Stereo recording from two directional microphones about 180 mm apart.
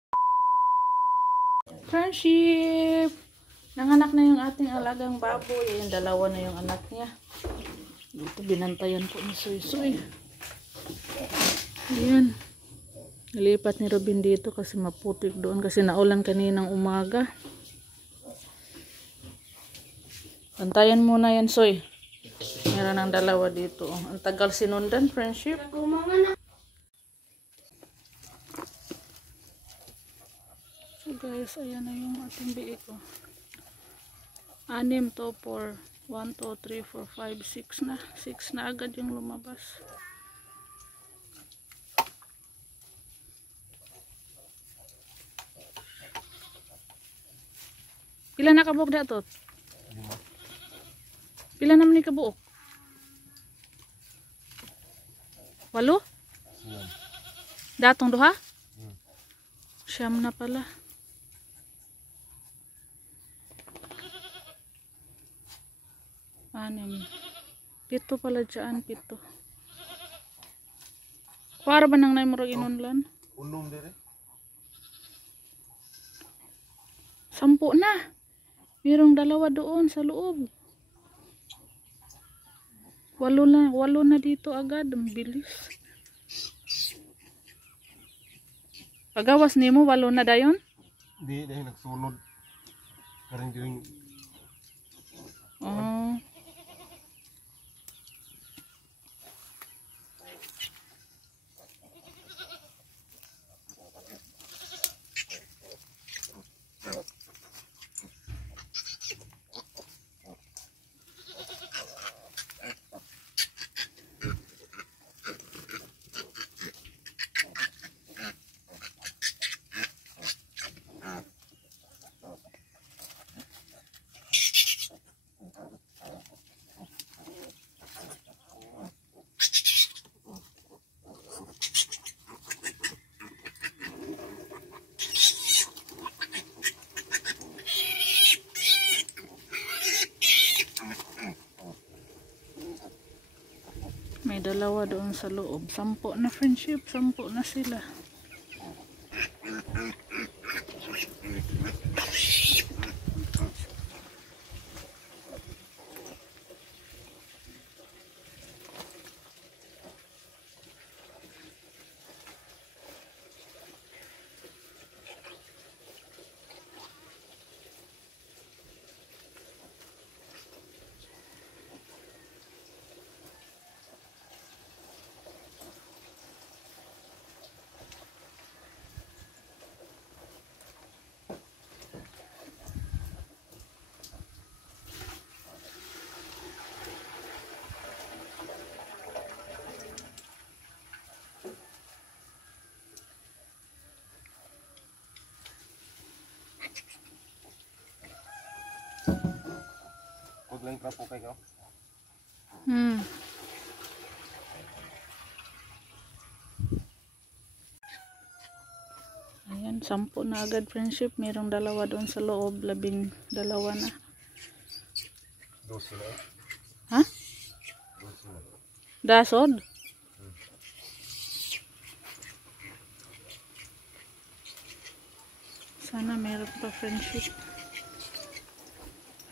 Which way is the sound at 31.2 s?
Centre (ahead or behind).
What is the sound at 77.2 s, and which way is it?
Speech, 5° right (ahead or behind).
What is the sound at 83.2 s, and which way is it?
Speech, 5° right (ahead or behind).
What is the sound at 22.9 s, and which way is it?
Speech, 5° left (ahead or behind).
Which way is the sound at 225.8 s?
10° right (ahead or behind).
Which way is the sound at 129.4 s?
15° left (ahead or behind).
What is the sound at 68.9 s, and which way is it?
Speech, 10° right (ahead or behind).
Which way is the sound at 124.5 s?
30° left (ahead or behind).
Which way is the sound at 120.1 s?
20° right (ahead or behind).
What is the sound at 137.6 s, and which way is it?
Pig, 10° left (ahead or behind).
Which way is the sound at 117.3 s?
5° left (ahead or behind).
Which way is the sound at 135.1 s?
15° left (ahead or behind).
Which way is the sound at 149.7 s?
10° right (ahead or behind).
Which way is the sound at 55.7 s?
Centre (ahead or behind).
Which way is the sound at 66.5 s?
10° right (ahead or behind).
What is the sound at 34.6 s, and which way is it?
Speech, centre (ahead or behind).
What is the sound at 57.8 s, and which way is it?
Speech, centre (ahead or behind).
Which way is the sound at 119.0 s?
Centre (ahead or behind).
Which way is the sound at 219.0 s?
10° right (ahead or behind).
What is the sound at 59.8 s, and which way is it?
Speech, centre (ahead or behind).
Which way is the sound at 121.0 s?
5° left (ahead or behind).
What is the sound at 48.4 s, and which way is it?
Speech, centre (ahead or behind).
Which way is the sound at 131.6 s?
20° left (ahead or behind).